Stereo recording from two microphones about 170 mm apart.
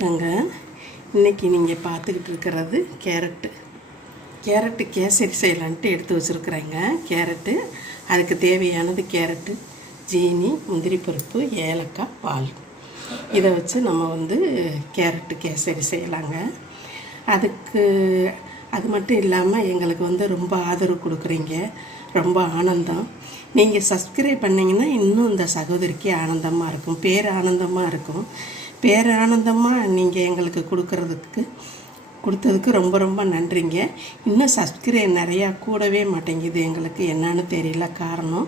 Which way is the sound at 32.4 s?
40° right (ahead or behind).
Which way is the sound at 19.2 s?
45° right (ahead or behind).